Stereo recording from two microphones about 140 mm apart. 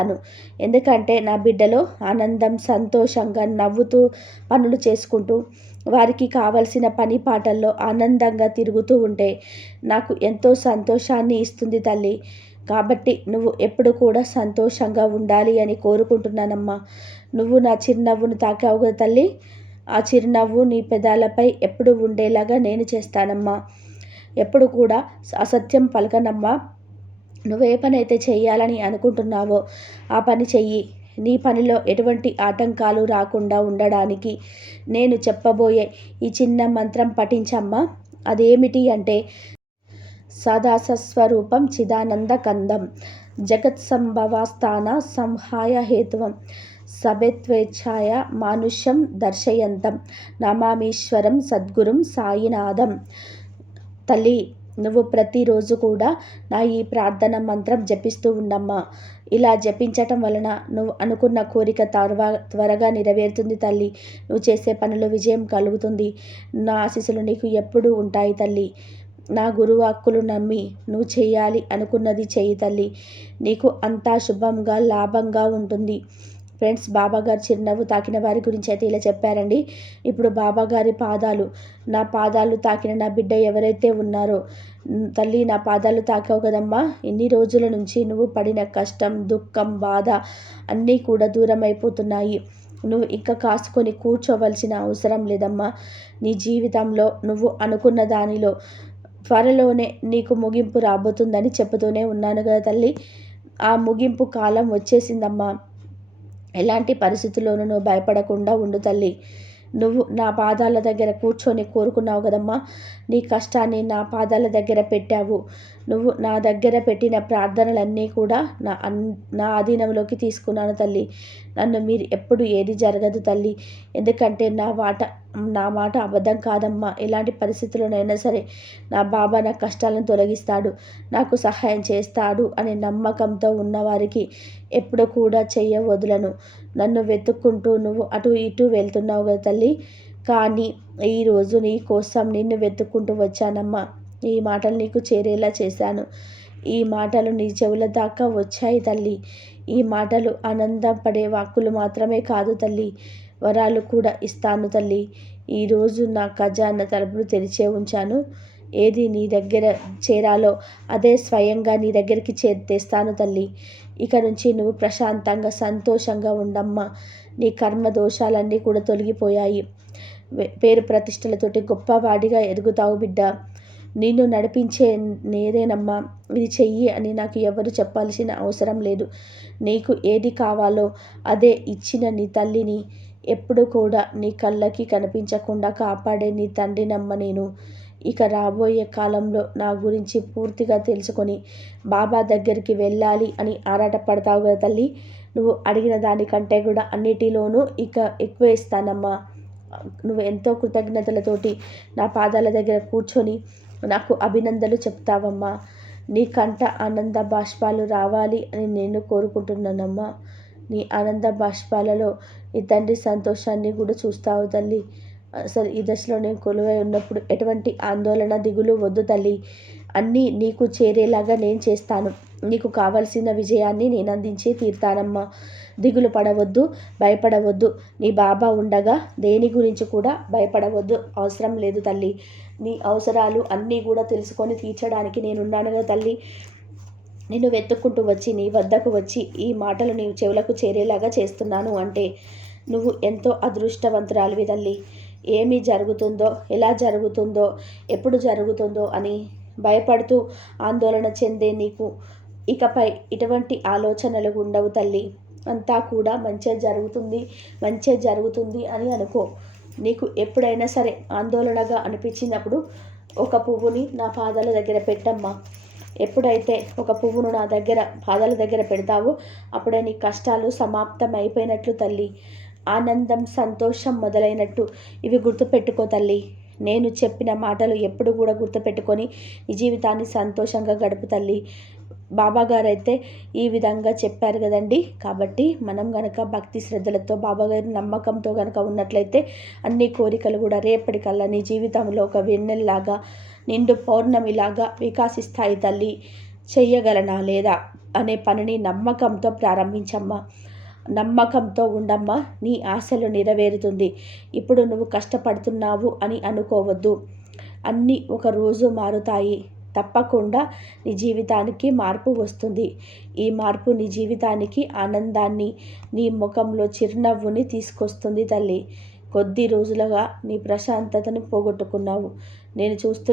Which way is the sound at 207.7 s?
35° right (ahead or behind).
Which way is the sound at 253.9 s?
45° right (ahead or behind).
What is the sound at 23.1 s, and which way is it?
A woman's voice, 40° right (ahead or behind).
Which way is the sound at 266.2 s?
45° right (ahead or behind).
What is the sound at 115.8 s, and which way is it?
A woman's voice, 35° right (ahead or behind).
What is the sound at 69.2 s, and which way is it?
A woman's voice, 35° right (ahead or behind).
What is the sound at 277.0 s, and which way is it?
A woman's voice, 45° right (ahead or behind).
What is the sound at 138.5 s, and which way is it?
A woman's voice, 35° right (ahead or behind).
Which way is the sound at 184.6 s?
35° right (ahead or behind).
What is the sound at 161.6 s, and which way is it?
A woman's voice, 35° right (ahead or behind).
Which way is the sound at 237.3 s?
45° right (ahead or behind).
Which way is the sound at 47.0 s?
35° right (ahead or behind).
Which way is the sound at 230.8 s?
45° right (ahead or behind).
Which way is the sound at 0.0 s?
35° right (ahead or behind).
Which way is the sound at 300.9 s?
40° right (ahead or behind).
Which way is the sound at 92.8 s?
35° right (ahead or behind).